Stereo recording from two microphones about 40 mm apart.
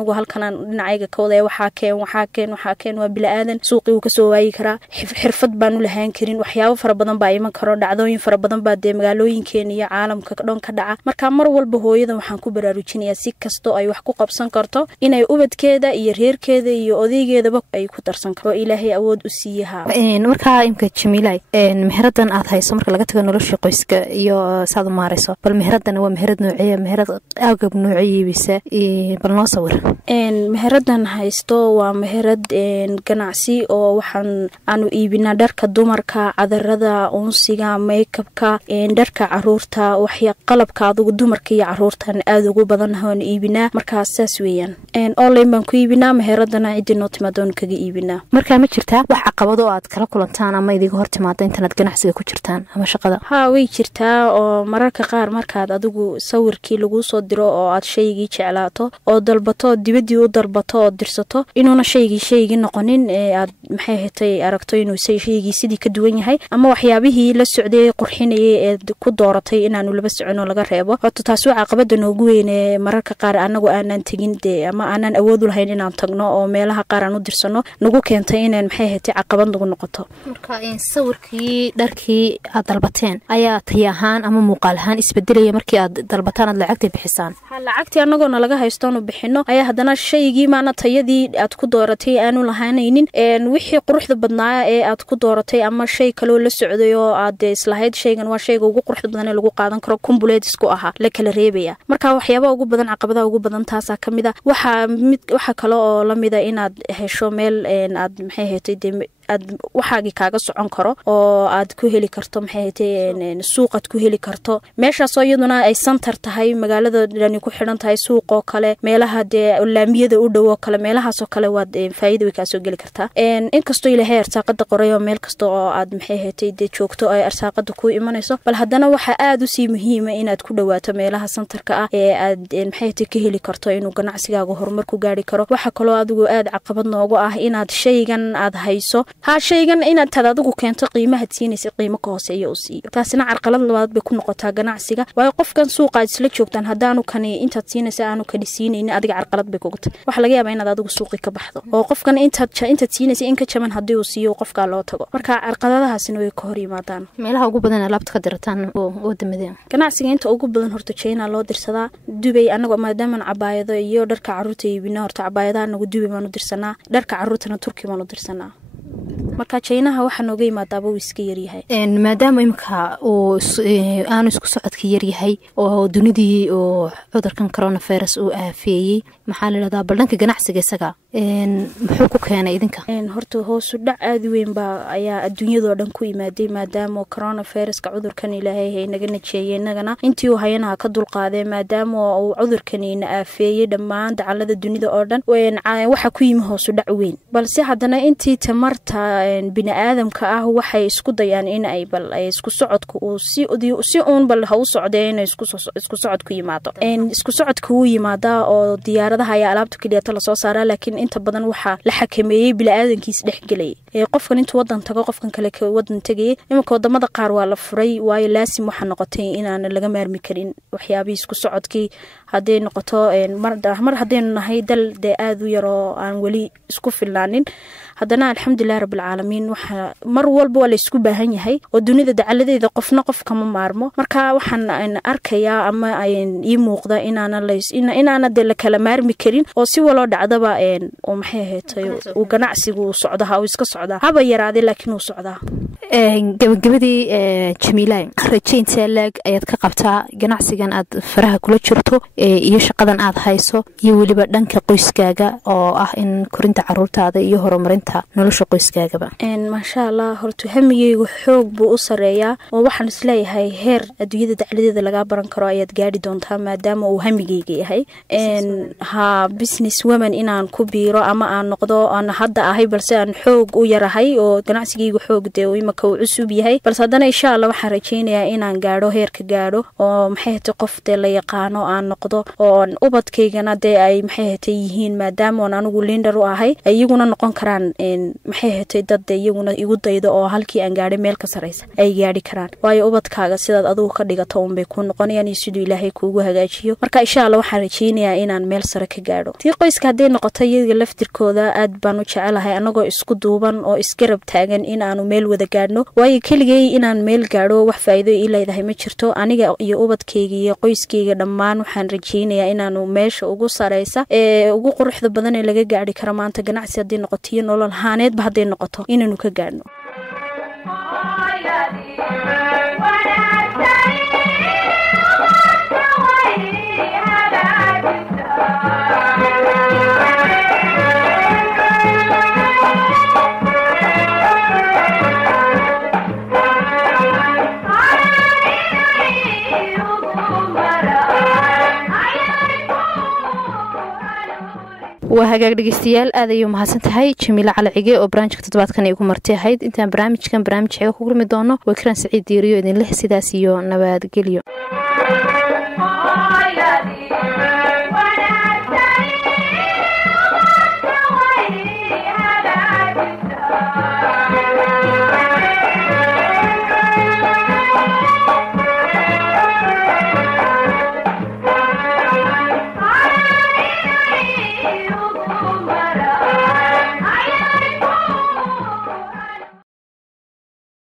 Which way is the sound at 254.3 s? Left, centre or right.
Left.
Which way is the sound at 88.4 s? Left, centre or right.
Centre.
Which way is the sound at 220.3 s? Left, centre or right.
Right.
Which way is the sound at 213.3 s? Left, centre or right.
Right.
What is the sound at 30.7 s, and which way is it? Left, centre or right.
Speech, centre.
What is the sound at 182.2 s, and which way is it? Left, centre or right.
Speech, right.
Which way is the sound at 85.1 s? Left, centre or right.
Centre.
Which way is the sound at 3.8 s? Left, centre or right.
Right.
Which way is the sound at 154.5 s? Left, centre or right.
Centre.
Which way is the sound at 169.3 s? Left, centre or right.
Centre.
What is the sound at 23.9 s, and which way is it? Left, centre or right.
A woman's voice, right.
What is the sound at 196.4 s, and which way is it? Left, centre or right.
Speech, right.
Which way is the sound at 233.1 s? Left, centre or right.
Right.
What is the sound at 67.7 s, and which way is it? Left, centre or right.
Speech, right.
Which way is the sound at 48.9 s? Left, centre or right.
Right.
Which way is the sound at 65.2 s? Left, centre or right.
Right.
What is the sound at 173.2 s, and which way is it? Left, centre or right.
Speech, centre.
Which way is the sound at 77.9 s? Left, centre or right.
Right.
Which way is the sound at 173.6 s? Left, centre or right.
Centre.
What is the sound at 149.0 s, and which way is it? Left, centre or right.
Speech, centre.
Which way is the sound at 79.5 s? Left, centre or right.
Right.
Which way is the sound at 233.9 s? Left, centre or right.
Centre.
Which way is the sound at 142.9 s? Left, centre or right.
Centre.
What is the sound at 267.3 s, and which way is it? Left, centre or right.
Speech, right.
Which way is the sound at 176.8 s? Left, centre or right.
Right.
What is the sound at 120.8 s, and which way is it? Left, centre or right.
Speech, centre.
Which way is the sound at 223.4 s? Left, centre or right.
Right.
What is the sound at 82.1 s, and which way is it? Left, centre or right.
Speech, right.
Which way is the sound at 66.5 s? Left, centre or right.
Right.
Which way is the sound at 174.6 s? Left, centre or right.
Right.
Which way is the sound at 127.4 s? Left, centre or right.
Right.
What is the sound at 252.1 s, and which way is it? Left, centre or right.
Speech, left.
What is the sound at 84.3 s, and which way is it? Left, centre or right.
Speech, right.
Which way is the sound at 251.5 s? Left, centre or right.
Left.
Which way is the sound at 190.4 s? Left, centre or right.
Right.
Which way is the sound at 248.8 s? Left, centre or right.
Left.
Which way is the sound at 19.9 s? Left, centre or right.
Right.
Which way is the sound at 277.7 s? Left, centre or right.
Right.